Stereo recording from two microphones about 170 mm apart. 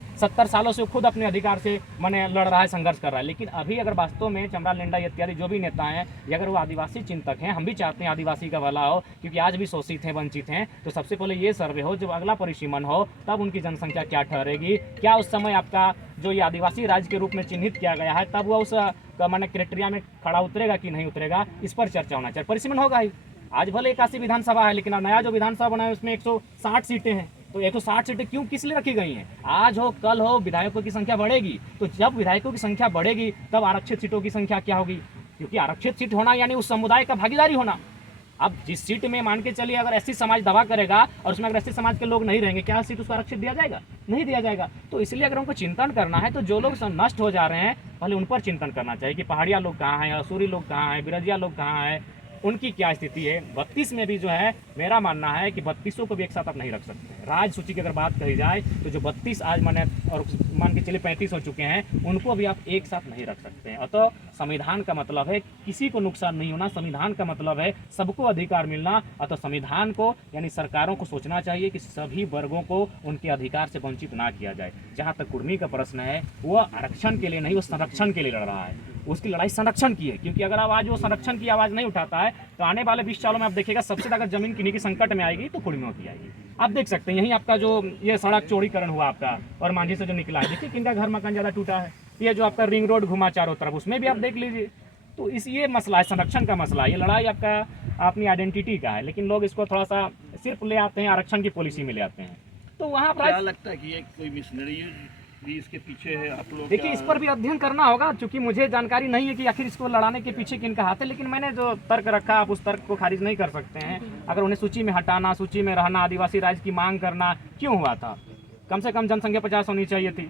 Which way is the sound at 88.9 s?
30° left (ahead or behind).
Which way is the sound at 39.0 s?
40° left (ahead or behind).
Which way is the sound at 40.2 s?
35° left (ahead or behind).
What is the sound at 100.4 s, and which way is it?
Speech, 40° left (ahead or behind).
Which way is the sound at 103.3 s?
90° left.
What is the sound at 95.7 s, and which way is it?
Speech, 40° left (ahead or behind).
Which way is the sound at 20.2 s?
35° left (ahead or behind).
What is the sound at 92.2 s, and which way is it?
Speech, 35° left (ahead or behind).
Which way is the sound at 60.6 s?
45° left (ahead or behind).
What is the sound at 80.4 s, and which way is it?
Speech, 40° left (ahead or behind).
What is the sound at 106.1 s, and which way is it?
Speech, 50° left (ahead or behind).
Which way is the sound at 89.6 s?
45° left (ahead or behind).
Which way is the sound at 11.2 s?
30° left (ahead or behind).